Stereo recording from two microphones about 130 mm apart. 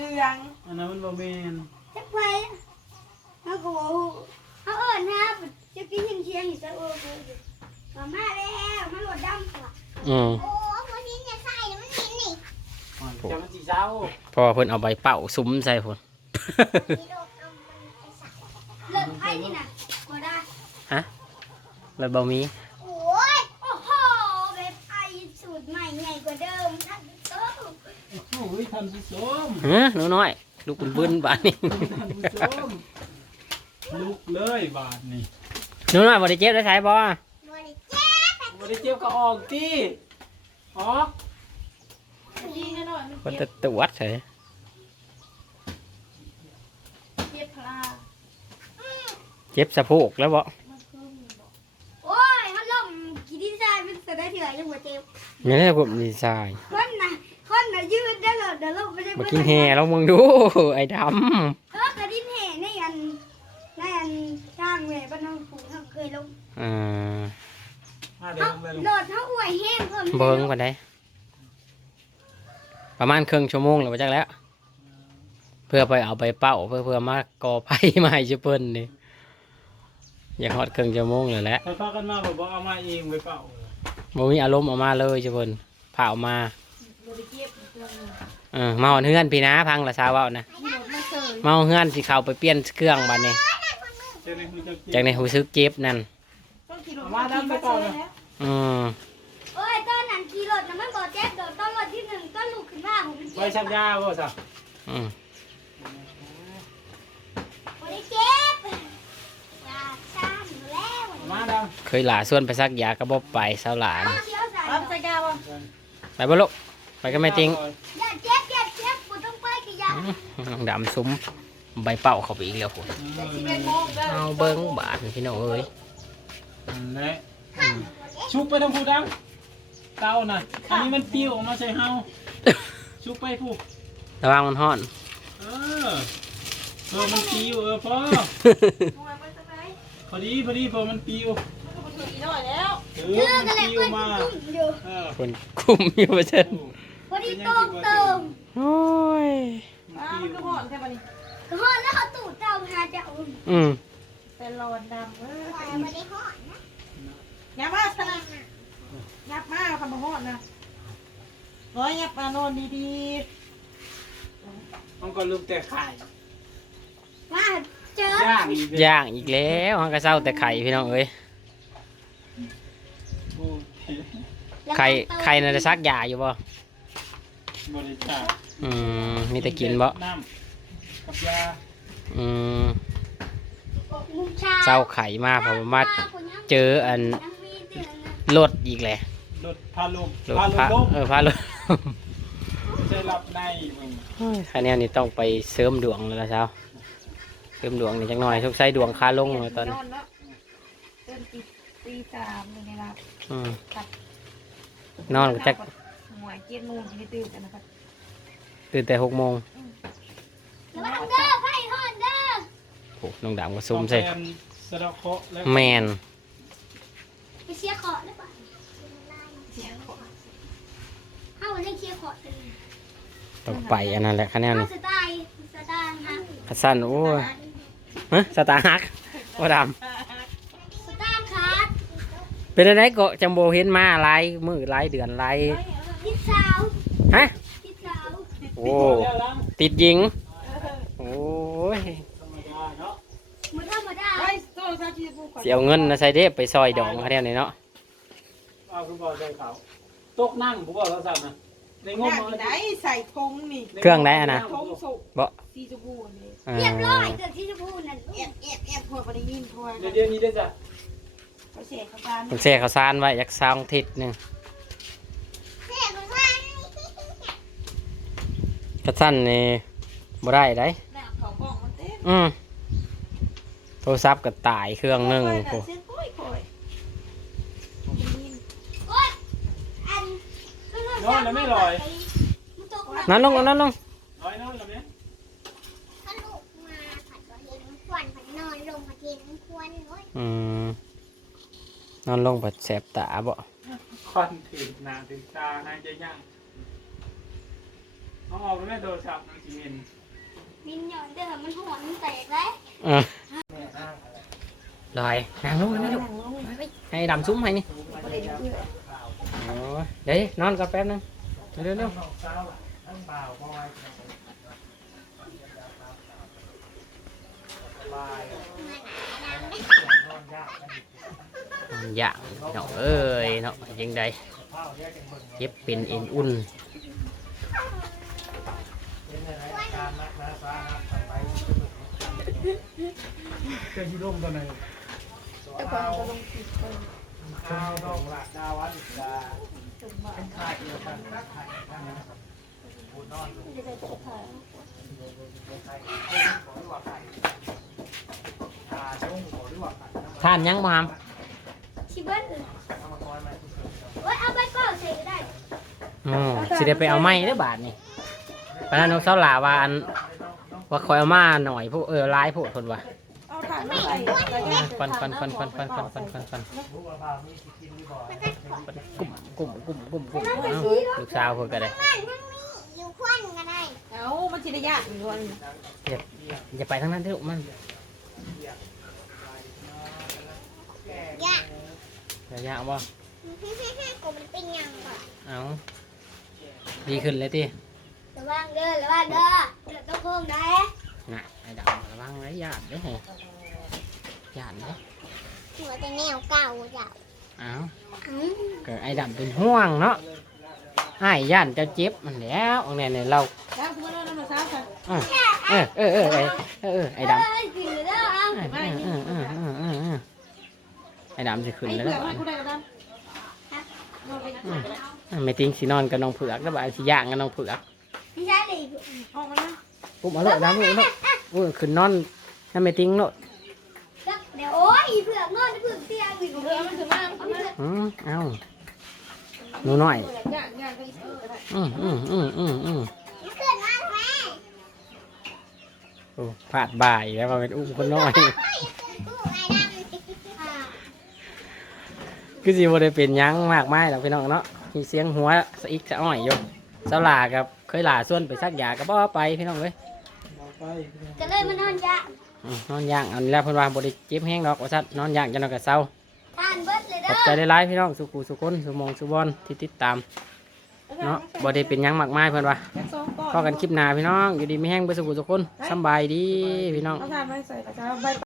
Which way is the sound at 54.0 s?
25° right (ahead or behind).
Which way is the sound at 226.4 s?
15° right (ahead or behind).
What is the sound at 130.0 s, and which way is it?
Speech, 25° right (ahead or behind).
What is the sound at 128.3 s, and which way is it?
Speech, 35° right (ahead or behind).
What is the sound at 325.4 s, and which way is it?
Speech, 15° left (ahead or behind).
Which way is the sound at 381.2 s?
55° right (ahead or behind).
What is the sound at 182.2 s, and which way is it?
Speech, centre (ahead or behind).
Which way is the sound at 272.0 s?
20° right (ahead or behind).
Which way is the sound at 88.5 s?
5° left (ahead or behind).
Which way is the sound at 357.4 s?
25° left (ahead or behind).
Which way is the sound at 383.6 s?
50° right (ahead or behind).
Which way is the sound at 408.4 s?
5° left (ahead or behind).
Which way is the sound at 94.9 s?
5° left (ahead or behind).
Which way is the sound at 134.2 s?
Centre (ahead or behind).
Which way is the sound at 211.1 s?
Centre (ahead or behind).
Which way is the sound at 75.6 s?
Centre (ahead or behind).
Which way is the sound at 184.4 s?
5° left (ahead or behind).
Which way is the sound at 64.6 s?
15° right (ahead or behind).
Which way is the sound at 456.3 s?
20° left (ahead or behind).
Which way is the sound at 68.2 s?
15° right (ahead or behind).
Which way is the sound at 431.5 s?
35° left (ahead or behind).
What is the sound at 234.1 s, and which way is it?
Speech, 10° right (ahead or behind).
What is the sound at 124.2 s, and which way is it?
Speech, centre (ahead or behind).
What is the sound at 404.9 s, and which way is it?
Speech, 10° left (ahead or behind).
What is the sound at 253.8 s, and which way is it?
Speech, 15° right (ahead or behind).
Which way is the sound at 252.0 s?
5° left (ahead or behind).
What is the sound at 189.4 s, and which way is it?
A man's voice, 20° right (ahead or behind).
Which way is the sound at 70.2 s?
Centre (ahead or behind).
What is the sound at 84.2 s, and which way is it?
Speech, 5° left (ahead or behind).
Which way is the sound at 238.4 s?
5° left (ahead or behind).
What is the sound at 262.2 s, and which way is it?
Speech, 15° right (ahead or behind).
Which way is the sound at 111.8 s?
Centre (ahead or behind).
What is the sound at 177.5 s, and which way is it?
Dishes, 45° right (ahead or behind).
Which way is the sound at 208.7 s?
15° left (ahead or behind).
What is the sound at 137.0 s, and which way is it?
Speech, 5° right (ahead or behind).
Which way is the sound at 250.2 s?
40° right (ahead or behind).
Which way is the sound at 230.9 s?
10° right (ahead or behind).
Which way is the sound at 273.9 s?
20° right (ahead or behind).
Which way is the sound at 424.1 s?
65° left (ahead or behind).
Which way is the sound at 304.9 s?
5° left (ahead or behind).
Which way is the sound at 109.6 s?
Centre (ahead or behind).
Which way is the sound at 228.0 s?
20° right (ahead or behind).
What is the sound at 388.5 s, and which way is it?
A child's voice, 60° left (ahead or behind).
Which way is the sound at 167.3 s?
30° right (ahead or behind).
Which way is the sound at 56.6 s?
15° right (ahead or behind).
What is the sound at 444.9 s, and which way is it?
Speech, 20° left (ahead or behind).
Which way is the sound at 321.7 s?
10° left (ahead or behind).